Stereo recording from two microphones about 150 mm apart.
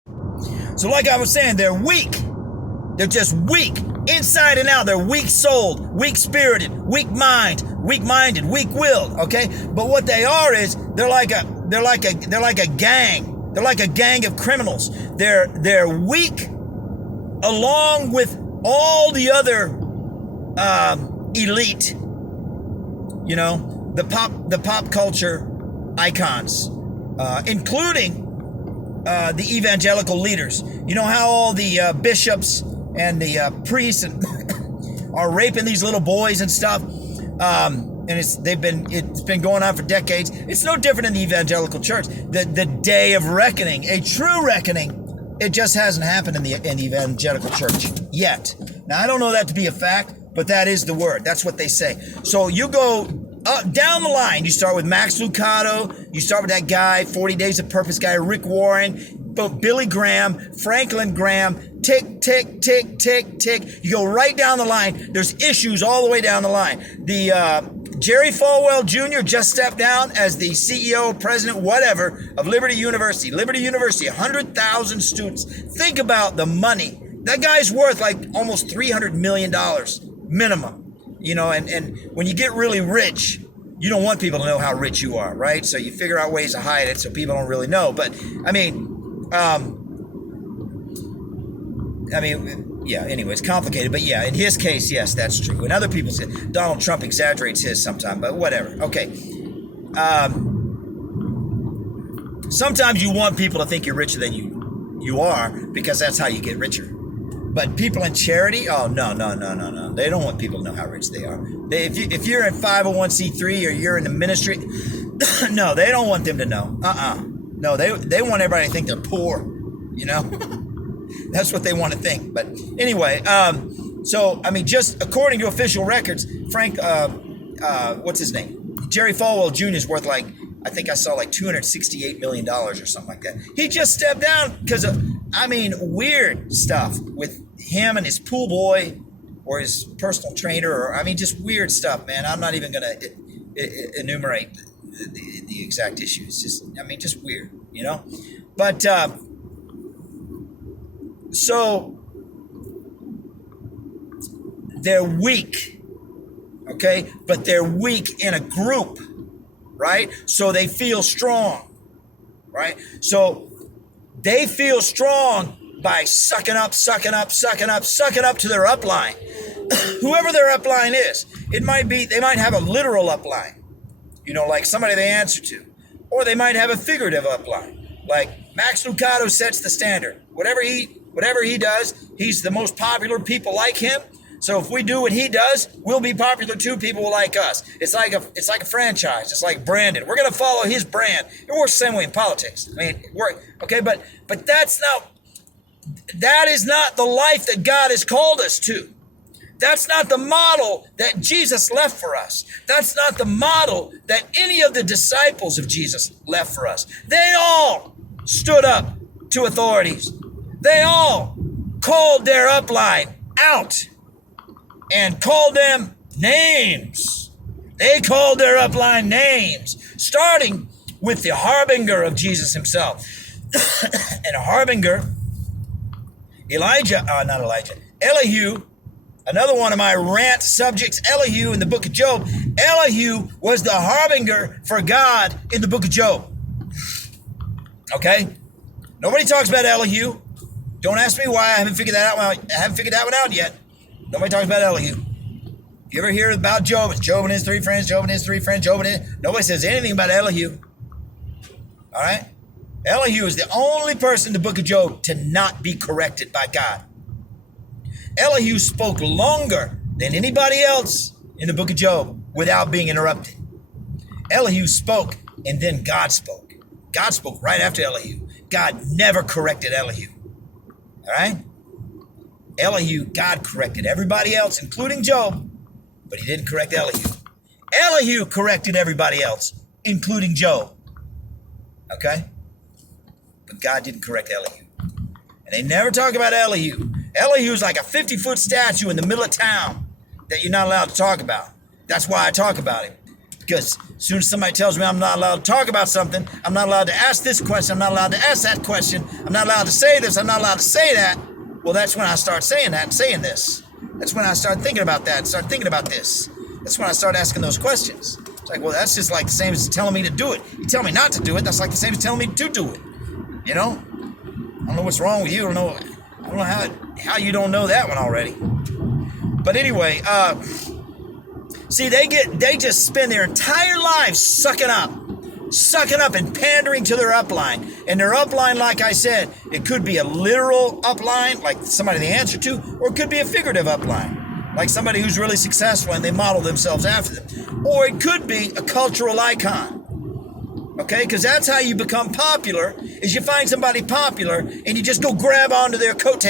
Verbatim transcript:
So like I was saying, they're weak. They're just weak. Inside and out, they're weak-souled, weak-spirited, weak-mind, weak-minded, weak-willed, okay? But what they are is they're like a they're like a they're like a gang. They're like a gang of criminals. They're they're weak along with all the other um, elite, you know, the pop the pop culture icons, uh, including uh, the evangelical leaders. You know how all the uh, bishops and the uh, priests and are raping these little boys and stuff, um, and it's they've been it's been going on for decades. It's no different in the evangelical church. The the day of reckoning, a true reckoning, it just hasn't happened in the in the evangelical church yet. Now I don't know that to be a fact, but that is the word. That's what they say. So you go up, down the line. You start with Max Lucado. You start with that guy, forty Days of Purpose guy, Rick Warren. Billy Graham, Franklin Graham, tick, tick, tick, tick, tick. You go right down the line. There's issues all the way down the line. The uh, Jerry Falwell Junior just stepped down as the C E O, president, whatever, of Liberty University. Liberty University, one hundred thousand students. Think about the money. That guy's worth like almost three hundred million dollars minimum. You know, and, and when you get really rich, you don't want people to know how rich you are, right? So you figure out ways to hide it so people don't really know. But, I mean... Um, I mean, yeah, anyway, it's complicated, but yeah, in his case, yes, that's true. In other people's, Donald Trump exaggerates his sometimes, but whatever. Okay. Um, sometimes you want people to think you're richer than you, you are because that's how you get richer. But people in charity, oh, no, no, no, no, no. They don't want people to know how rich they are. They, if, you, if you're in five oh one c three or you're in the ministry, no, they don't want them to know. Uh-uh. No, they they want everybody to think they're poor, you know? That's what they want to think. But anyway, um, so, I mean, just according to official records, Frank, uh, uh, what's his name? Jerry Falwell Junior is worth like, I think I saw like two hundred sixty-eight million dollars or something like that. He just stepped down because of, I mean, weird stuff with him and his pool boy or his personal trainer, or, I mean, just weird stuff, man. I'm not even going to enumerate The, the, the exact issue. It's just, I mean, just weird, you know? But, uh, so, they're weak, okay? But they're weak in a group, right? So they feel strong, right? So they feel strong by sucking up, sucking up, sucking up, sucking up to their upline. Whoever their upline is, it might be, they might have a literal upline. you know, like somebody they answer to. Or they might have a figurative upline, like Max Lucado sets the standard. Whatever he, whatever he does, he's the most popular. People like him. So if we do what he does, we'll be popular too. People will like us. It's like a, it's like a franchise. It's like branded. We're going to follow his brand. It works the same way in politics. I mean, it works. Okay, but but that's not, that is not the life that God has called us to. That's not the model that Jesus left for us. That's not the model that any of the disciples of Jesus left for us. They all stood up to authorities. They all called their upline out and called them names. They called their upline names, starting with the harbinger of Jesus himself. And a harbinger, Elijah, uh, not Elijah, Elihu, another one of my rant subjects, Elihu in the book of Job. Elihu was the harbinger for God in the book of Job. Okay? Nobody talks about Elihu. Don't ask me why. I haven't figured that out. I haven't figured that one out yet. Nobody talks about Elihu. If you ever hear about Job, it's Job and his three friends, Job and his three friends, Job and his... Nobody says anything about Elihu. All right? Elihu is the only person in the book of Job to not be corrected by God. Elihu spoke longer than anybody else in the book of Job without being interrupted. Elihu spoke, and then God spoke. God spoke right after Elihu. God never corrected Elihu. All right? Elihu, God corrected everybody else, including Job, but he didn't correct Elihu. Elihu corrected everybody else, including Job. Okay? But God didn't correct Elihu. And they never talk about Elihu. Elihu is like a fifty-foot statue in the middle of town that you're not allowed to talk about. That's why I talk about him. Because as soon as somebody tells me I'm not allowed to talk about something, I'm not allowed to ask this question, I'm not allowed to ask that question, I'm not allowed to say this, I'm not allowed to say that, well, that's when I start saying that and saying this. That's when I start thinking about that and start thinking about this. That's when I start asking those questions. It's like, well, that's just like the same as telling me to do it. You tell me not to do it, that's like the same as telling me to do it. You know? I don't know what's wrong with you. I don't know, I don't know how, how you don't know that one already. But anyway, uh, see, they get they just spend their entire lives sucking up. Sucking up and pandering to their upline. And their upline, like I said, it could be a literal upline, like somebody they answer to, or it could be a figurative upline, like somebody who's really successful and they model themselves after them. Or it could be a cultural icon. Okay, because that's how you become popular, is you find somebody popular and you just go grab onto their coattails.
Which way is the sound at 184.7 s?
15° right (ahead or behind).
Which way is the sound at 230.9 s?
15° right (ahead or behind).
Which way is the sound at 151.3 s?
15° right (ahead or behind).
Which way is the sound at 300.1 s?
15° right (ahead or behind).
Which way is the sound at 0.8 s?
20° right (ahead or behind).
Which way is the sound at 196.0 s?
15° right (ahead or behind).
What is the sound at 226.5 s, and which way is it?
Speech, 15° right (ahead or behind).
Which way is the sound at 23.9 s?
15° right (ahead or behind).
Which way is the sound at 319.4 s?
15° right (ahead or behind).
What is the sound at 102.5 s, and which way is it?
Speech, 15° right (ahead or behind).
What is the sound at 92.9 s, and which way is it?
Speech, 15° right (ahead or behind).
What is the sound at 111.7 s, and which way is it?
Speech, 15° right (ahead or behind).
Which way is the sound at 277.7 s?
15° right (ahead or behind).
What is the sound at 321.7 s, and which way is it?
Speech, 15° right (ahead or behind).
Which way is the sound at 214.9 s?
20° right (ahead or behind).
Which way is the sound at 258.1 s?
15° right (ahead or behind).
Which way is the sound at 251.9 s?
15° right (ahead or behind).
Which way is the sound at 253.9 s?
15° right (ahead or behind).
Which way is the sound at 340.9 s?
15° right (ahead or behind).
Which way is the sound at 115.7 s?
15° right (ahead or behind).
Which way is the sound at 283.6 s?
20° right (ahead or behind).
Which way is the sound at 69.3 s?
15° right (ahead or behind).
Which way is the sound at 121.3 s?
15° right (ahead or behind).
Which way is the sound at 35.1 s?
20° right (ahead or behind).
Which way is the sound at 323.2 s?
15° right (ahead or behind).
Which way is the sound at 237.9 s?
15° right (ahead or behind).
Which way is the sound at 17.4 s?
15° right (ahead or behind).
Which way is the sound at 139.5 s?
15° right (ahead or behind).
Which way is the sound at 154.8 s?
15° right (ahead or behind).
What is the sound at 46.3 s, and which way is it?
Speech, 20° right (ahead or behind).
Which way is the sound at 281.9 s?
20° right (ahead or behind).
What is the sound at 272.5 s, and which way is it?
Speech, 15° right (ahead or behind).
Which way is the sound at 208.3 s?
15° right (ahead or behind).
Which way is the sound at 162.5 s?
15° right (ahead or behind).